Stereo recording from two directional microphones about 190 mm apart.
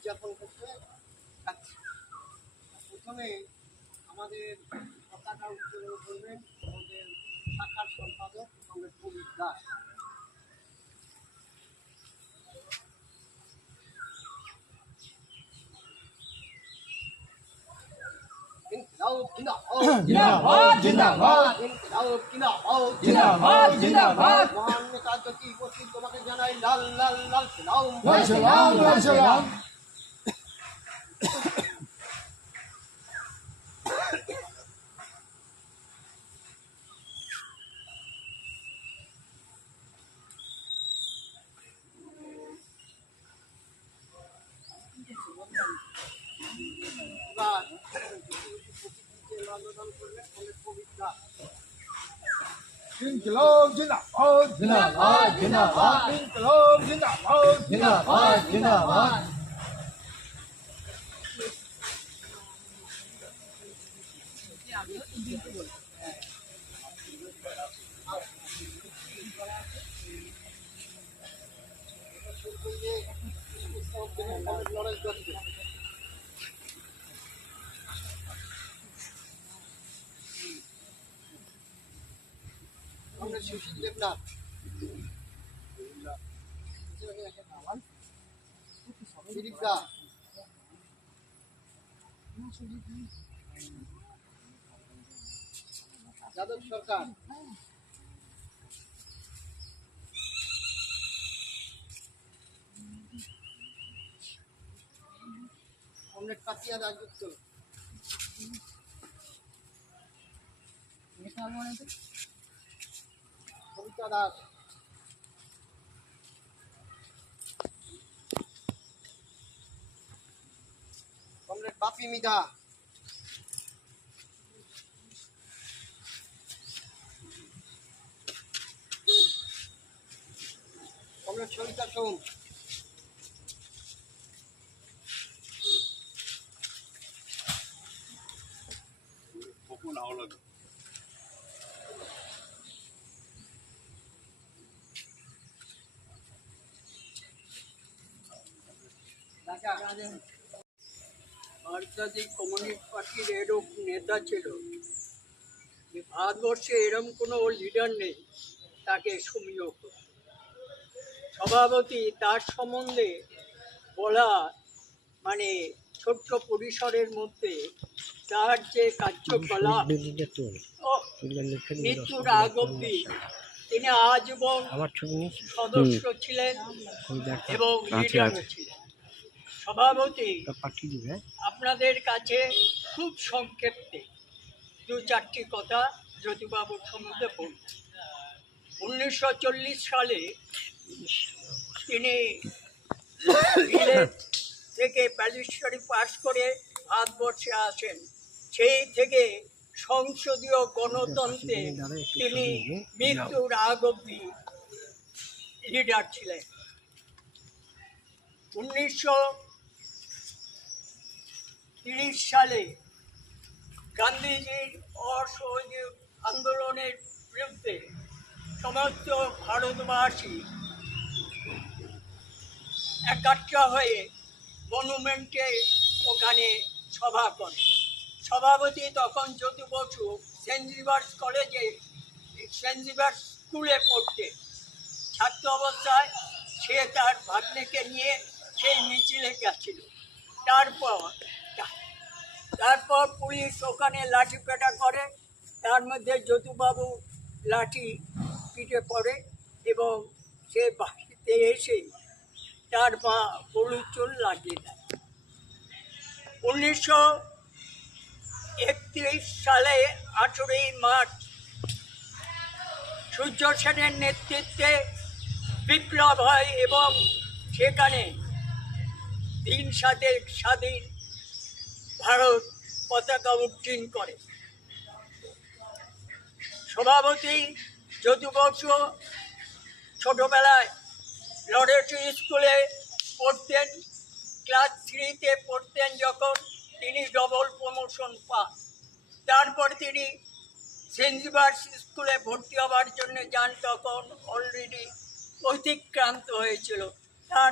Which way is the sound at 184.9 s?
5° right (ahead or behind).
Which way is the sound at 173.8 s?
Centre (ahead or behind).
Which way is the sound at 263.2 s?
Centre (ahead or behind).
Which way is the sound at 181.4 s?
5° right (ahead or behind).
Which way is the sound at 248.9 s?
Centre (ahead or behind).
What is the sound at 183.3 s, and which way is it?
Speech, centre (ahead or behind).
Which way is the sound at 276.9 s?
Centre (ahead or behind).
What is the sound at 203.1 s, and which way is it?
Speech, 5° right (ahead or behind).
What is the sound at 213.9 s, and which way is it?
A man's voice, 10° left (ahead or behind).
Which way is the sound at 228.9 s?
Centre (ahead or behind).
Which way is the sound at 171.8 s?
5° right (ahead or behind).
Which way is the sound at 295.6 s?
Centre (ahead or behind).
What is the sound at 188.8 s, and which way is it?
Speech, centre (ahead or behind).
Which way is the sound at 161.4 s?
5° right (ahead or behind).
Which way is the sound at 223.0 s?
Centre (ahead or behind).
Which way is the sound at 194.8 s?
5° left (ahead or behind).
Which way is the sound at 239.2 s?
Centre (ahead or behind).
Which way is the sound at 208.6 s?
Centre (ahead or behind).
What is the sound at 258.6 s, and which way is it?
A woman's voice, centre (ahead or behind).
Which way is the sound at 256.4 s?
Centre (ahead or behind).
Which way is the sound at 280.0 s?
10° left (ahead or behind).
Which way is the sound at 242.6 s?
5° left (ahead or behind).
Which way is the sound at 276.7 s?
10° left (ahead or behind).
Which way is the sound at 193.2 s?
20° right (ahead or behind).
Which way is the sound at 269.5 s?
Centre (ahead or behind).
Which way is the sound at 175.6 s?
5° right (ahead or behind).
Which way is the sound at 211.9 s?
10° left (ahead or behind).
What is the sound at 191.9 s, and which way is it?
Speech, 5° left (ahead or behind).